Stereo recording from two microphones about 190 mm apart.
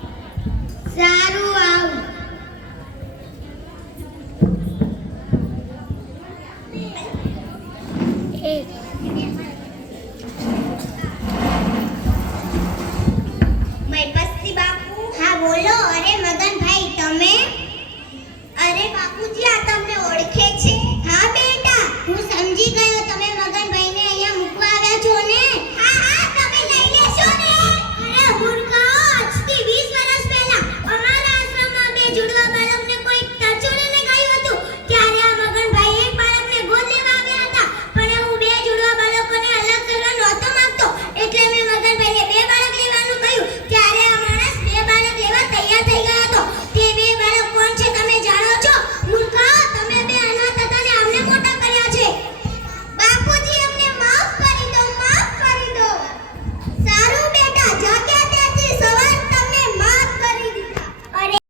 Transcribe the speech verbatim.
સારું આવ. એક મૈપસ્તી બાપુ. હા બોલો. અરે મગનભાઈ તમે? અરે બાપુજી આ તમને ઓળખે છે? હા બેટા હું સમજી ગયો તમે મગનભાઈને અહીંયા મૂકવા આવ્યા છો ને. હા હા તમે લઈ લેશો ને. અરે મૂર્ખા આજથી વીસ વર્ષ પહેલા અમારા આશ્રમમાં બે જુડવા બાળકને કોઈ તરછોડીને ગયું હતું ત્યારે આ મગનભાઈ એક બાળકને ગોદ લેવા આવ્યા હતા પણ હું બે જુડવા બાળકોને અલગ કરવા નહોતો માંગતો એટલે મેં મગનભાઈને બે બાળક લેવાનું કહ્યું ત્યારે આ માણસ બે બાળક લેવા તૈયાર થઈ ગયો હતો. તે બે બાળક કોણ છે તમે જાણો છો? મૂર્ખા તમે બે અનાથ હતા ને અમને મોટા કર્યા છે. બાપુજી અમને માફ કરી દો, માફ કરી દો. સારું બેટા જા કે ત્યાંથી સવાર તમને માફ કરી દીધા. અરે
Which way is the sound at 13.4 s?
60° left (ahead or behind).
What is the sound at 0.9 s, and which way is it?
Child singing, 65° left (ahead or behind).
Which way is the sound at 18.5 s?
60° left (ahead or behind).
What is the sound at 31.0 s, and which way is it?
Child singing, 70° left (ahead or behind).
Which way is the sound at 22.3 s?
55° left (ahead or behind).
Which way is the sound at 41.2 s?
60° left (ahead or behind).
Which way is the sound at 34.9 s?
65° left (ahead or behind).